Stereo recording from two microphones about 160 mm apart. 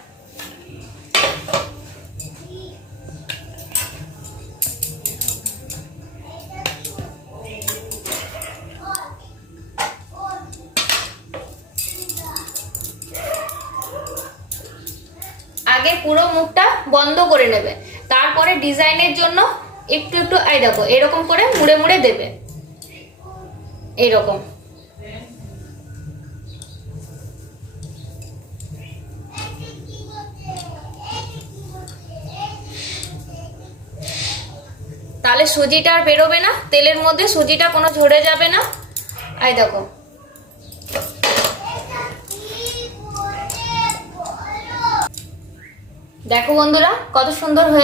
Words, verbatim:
আগে পুরো মুখটা বন্ধ করে নেবে, তারপরে ডিজাইনের জন্য একটু একটু এই দেখো এরকম করে মুড়ে মুড়ে দেবে, এইরকম। তাহলে সুজিটা আর বেরোবে না তেলের মধ্যে, সুজিটা কোনো ঝরে যাবে না। এই দেখো দেখো বন্ধুরা কত সুন্দর হয়েছে।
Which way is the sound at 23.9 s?
70° right (ahead or behind).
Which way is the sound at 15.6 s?
60° right (ahead or behind).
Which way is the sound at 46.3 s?
25° right (ahead or behind).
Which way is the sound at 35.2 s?
70° right (ahead or behind).